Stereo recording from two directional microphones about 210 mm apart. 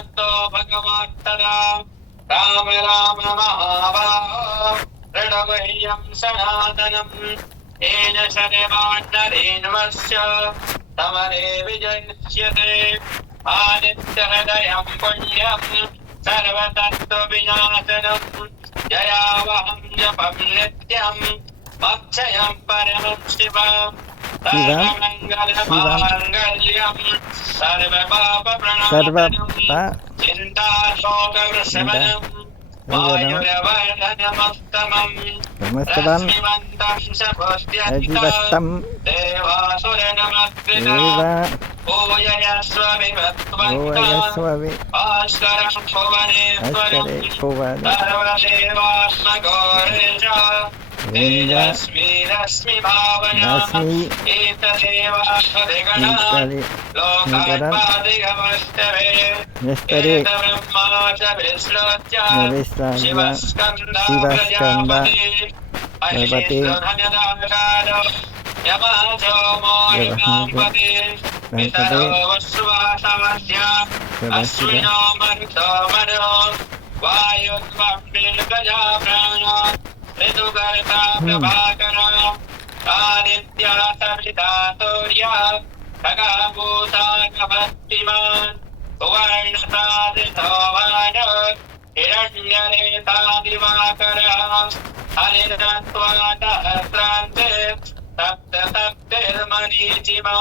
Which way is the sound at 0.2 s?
10° left (ahead or behind).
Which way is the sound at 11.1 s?
25° left (ahead or behind).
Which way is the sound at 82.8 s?
10° left (ahead or behind).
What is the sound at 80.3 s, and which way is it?
Music, 10° left (ahead or behind).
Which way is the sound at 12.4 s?
10° left (ahead or behind).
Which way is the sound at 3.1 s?
15° left (ahead or behind).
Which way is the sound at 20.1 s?
10° left (ahead or behind).